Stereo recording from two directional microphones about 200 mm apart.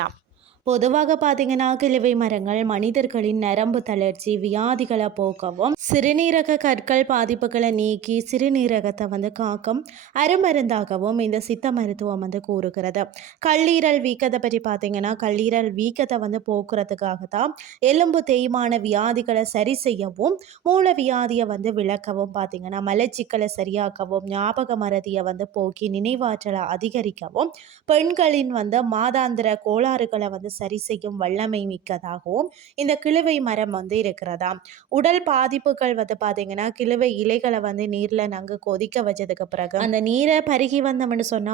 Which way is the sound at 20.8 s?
35° right (ahead or behind).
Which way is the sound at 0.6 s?
35° right (ahead or behind).